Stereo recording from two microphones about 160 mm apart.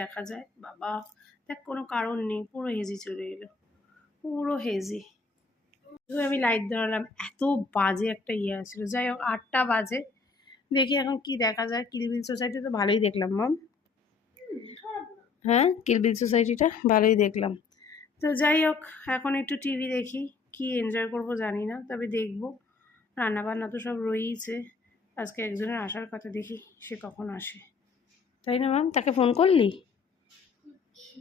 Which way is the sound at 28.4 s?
40° left (ahead or behind).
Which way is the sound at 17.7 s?
20° left (ahead or behind).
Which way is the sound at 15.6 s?
45° left (ahead or behind).